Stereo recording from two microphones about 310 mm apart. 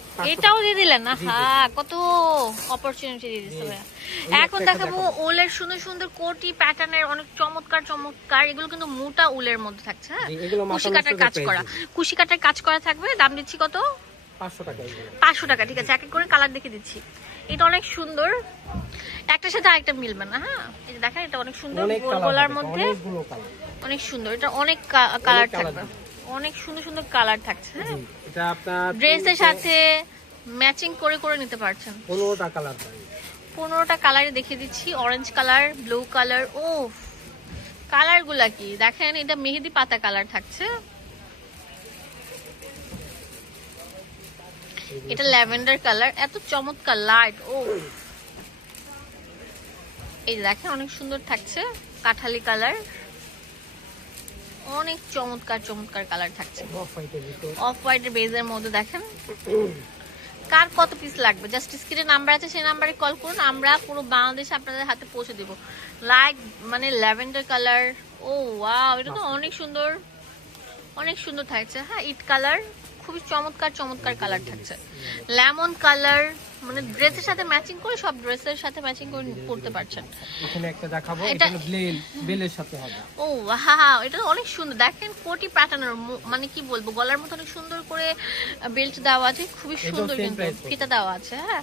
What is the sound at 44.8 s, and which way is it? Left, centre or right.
A woman's voice, centre.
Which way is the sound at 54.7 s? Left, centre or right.
Centre.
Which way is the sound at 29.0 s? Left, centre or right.
Centre.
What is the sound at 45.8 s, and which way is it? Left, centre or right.
A woman's voice, centre.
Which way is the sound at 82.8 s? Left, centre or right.
Centre.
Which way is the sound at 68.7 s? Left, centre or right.
Centre.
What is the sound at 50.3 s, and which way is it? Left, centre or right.
A woman's voice, centre.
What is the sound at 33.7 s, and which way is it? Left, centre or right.
A woman's voice, centre.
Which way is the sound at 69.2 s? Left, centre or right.
Centre.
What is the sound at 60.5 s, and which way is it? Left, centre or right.
A woman's voice, centre.